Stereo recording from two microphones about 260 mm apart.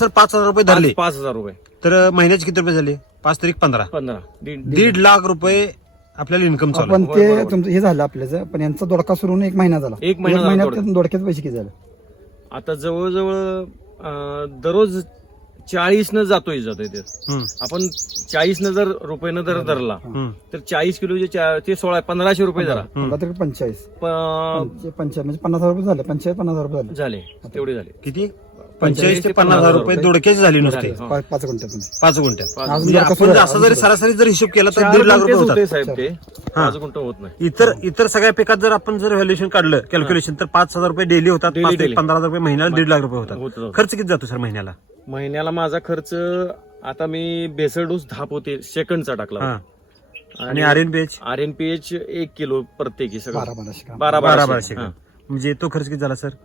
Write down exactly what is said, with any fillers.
तर पाच हजार रुपये धरले, पाच हजार रुपये तर महिन्याचे किती रुपये झाले? पाच तारीख पंधरा पंधरा दीड लाख रुपये आपल्याला इन्कम चालू. पण ते तुमचं हे झालं आपल्याचं, पण यांचा दोडका सुरू होऊन एक महिना झाला. एक महिन्यात दोडक्यात पैसे किती झाले? आता जवळजवळ दररोज चाळीस न जातोय जातोय ते. आपण चाळीस न जर रुपयानं जर धरला तर चाळीस किलोचे ते सोळा पंधराशे रुपये जरा पंचेचाळीस पंचाळीस म्हणजे पन्नास हजार रुपये झाले. पंचाळीस पन्नास हजार रुपये झाले तेवढे झाले. किती? पंचेचाळीस ते पन्नास हजार रुपये दोडक्याचे झाले नुसते पाच गुंठ्यात. पाच गुंठ्यात आपण असं जरी सरासरी जर हिशोब केला तर दीड लाख रुपये होतात साहेब. ते पाच गुंठ होत नाही. इतर इतर सगळ्या पिकात जर आपण जर व्हॅल्युएशन काढलं कॅल्क्युलेशन तर पाच हजार रुपये डेली होतात. पंधरा हजार रुपये महिन्याला दीड लाख रुपये होतात. खर्च किती जातो सर महिन्याला? महिन्याला माझा खर्च आता मी बेसल डोस दहा पोते सेकंडचा टाकला आणि R N P H R N P H एक किलो प्रत्येकी सगळं बारा बारा बाराशे म्हणजे तो खर्च किती झाला सर?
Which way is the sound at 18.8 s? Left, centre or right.
Centre.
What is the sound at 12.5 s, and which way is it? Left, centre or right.
Speech, centre.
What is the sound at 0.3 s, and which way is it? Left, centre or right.
A man's voice, centre.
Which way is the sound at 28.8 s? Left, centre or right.
Centre.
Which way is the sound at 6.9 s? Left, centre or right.
Centre.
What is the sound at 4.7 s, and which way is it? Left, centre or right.
A man's voice, centre.